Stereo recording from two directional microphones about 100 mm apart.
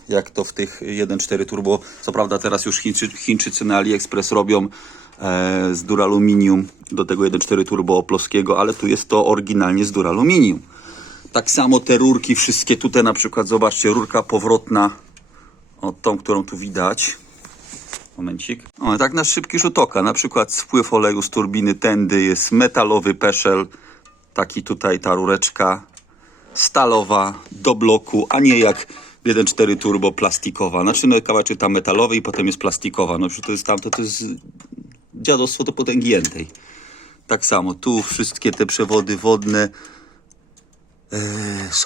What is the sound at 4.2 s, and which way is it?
Speech, 25° left (ahead or behind).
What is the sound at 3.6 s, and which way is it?
Speech, 5° left (ahead or behind).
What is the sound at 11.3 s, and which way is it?
Speech, 80° left.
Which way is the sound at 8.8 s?
5° right (ahead or behind).